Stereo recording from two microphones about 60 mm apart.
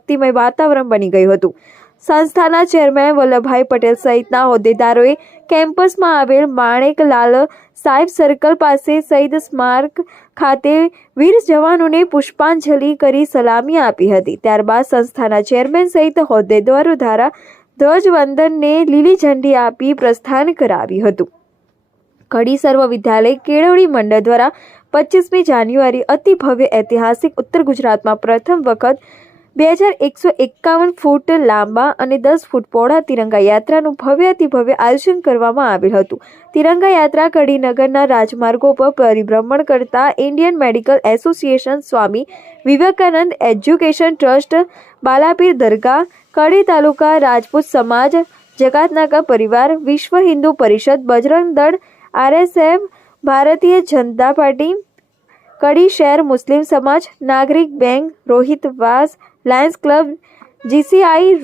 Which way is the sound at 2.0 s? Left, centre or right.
Left.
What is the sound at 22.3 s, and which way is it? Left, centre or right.
Speech, left.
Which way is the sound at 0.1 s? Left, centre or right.
Left.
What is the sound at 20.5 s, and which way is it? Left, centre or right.
Speech, left.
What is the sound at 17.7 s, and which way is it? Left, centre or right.
A woman's voice, left.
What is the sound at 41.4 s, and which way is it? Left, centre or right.
A woman's voice, left.